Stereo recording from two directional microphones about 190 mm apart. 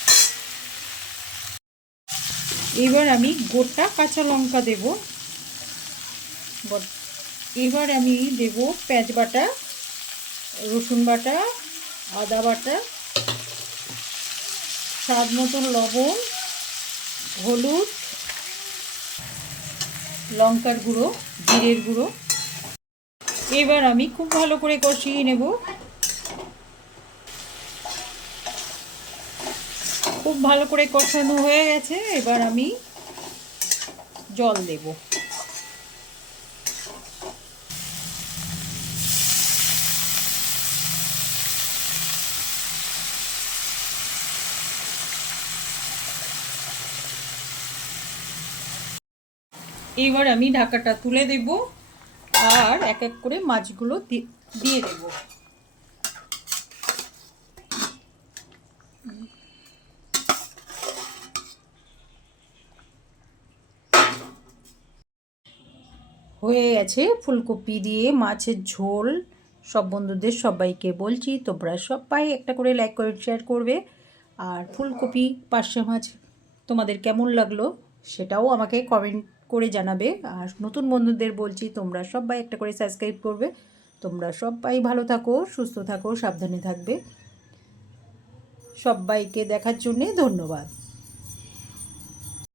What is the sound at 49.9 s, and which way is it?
Speech, 45° right (ahead or behind).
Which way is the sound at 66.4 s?
30° right (ahead or behind).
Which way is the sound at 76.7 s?
30° right (ahead or behind).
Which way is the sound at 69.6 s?
15° right (ahead or behind).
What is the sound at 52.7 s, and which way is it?
Speech, 25° right (ahead or behind).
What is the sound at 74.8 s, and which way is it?
Speech, 35° right (ahead or behind).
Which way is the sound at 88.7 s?
20° right (ahead or behind).